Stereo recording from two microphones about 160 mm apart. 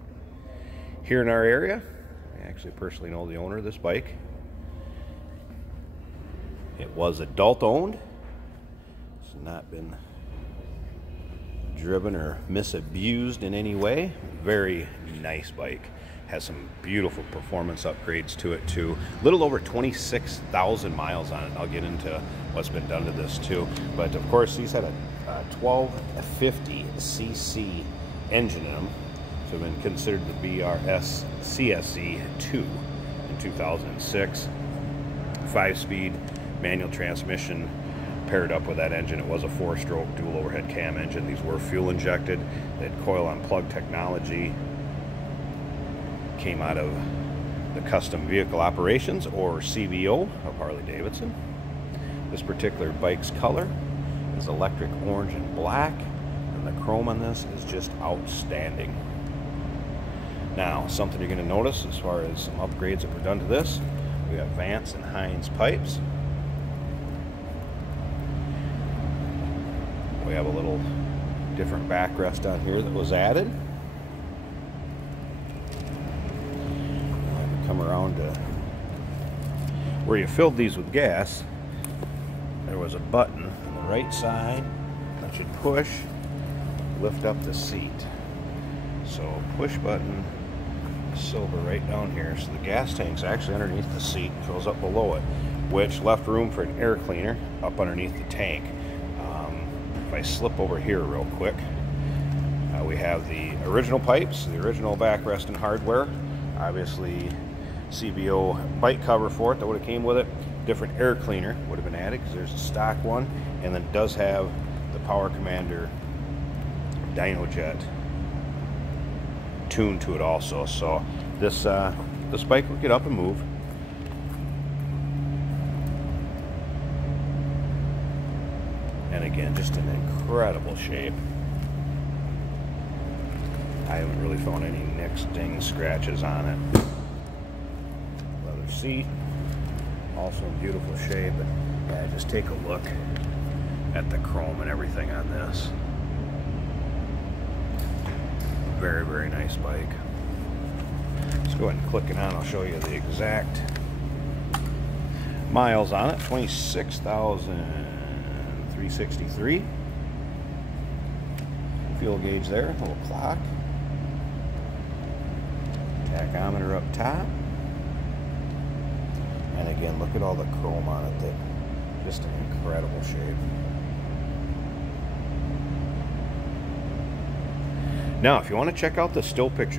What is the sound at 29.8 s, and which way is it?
Speech, 15° right (ahead or behind).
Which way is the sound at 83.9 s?
40° left (ahead or behind).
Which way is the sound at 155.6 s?
5° right (ahead or behind).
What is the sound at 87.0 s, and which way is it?
Speech, 20° left (ahead or behind).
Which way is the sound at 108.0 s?
Centre (ahead or behind).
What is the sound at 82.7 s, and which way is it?
Speech, 15° left (ahead or behind).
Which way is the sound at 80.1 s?
5° right (ahead or behind).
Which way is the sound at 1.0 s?
5° right (ahead or behind).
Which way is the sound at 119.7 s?
Centre (ahead or behind).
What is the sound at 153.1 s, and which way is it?
Speech, 10° left (ahead or behind).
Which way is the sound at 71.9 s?
10° right (ahead or behind).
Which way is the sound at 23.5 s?
10° right (ahead or behind).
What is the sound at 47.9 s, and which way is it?
Speech, 5° right (ahead or behind).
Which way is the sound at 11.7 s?
15° right (ahead or behind).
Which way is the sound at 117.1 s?
5° right (ahead or behind).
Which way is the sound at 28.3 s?
25° right (ahead or behind).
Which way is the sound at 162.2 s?
25° right (ahead or behind).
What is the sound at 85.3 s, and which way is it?
Speech, 20° left (ahead or behind).